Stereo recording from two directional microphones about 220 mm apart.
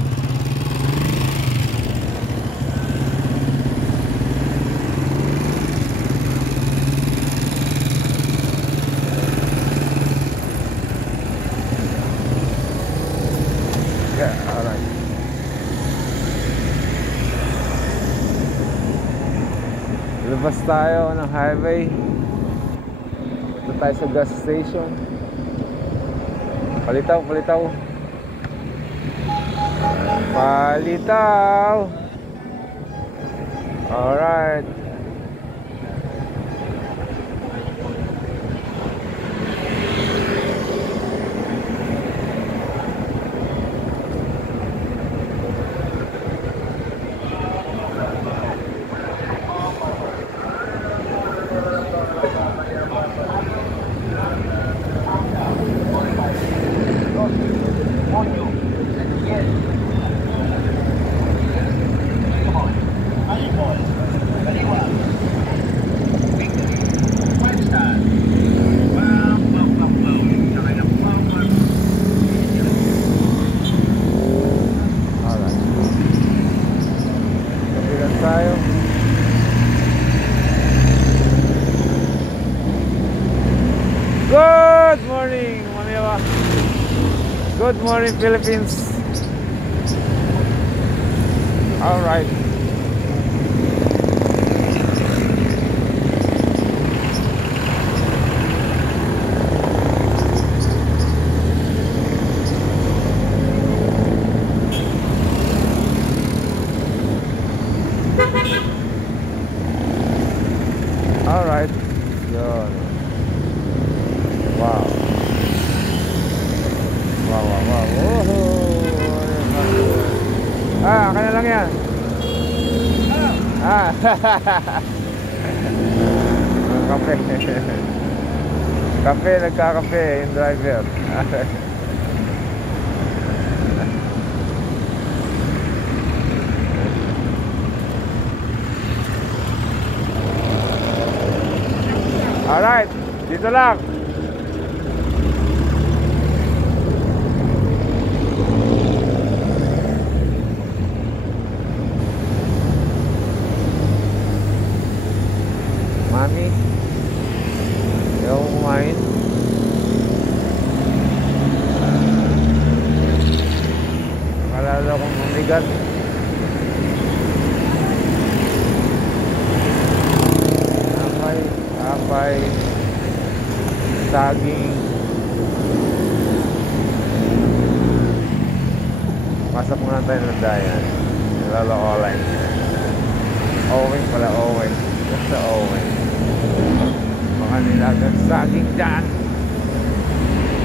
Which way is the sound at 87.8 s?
5° right (ahead or behind).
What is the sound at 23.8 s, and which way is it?
Speech, 15° right (ahead or behind).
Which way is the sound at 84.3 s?
5° right (ahead or behind).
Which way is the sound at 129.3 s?
5° right (ahead or behind).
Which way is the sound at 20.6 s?
5° right (ahead or behind).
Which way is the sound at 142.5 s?
15° left (ahead or behind).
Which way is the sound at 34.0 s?
5° right (ahead or behind).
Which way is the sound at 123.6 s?
15° right (ahead or behind).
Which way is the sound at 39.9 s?
50° right (ahead or behind).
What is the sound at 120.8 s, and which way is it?
Vehicle, 10° right (ahead or behind).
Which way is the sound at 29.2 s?
50° right (ahead or behind).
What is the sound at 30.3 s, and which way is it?
Speech, centre (ahead or behind).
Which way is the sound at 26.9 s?
5° right (ahead or behind).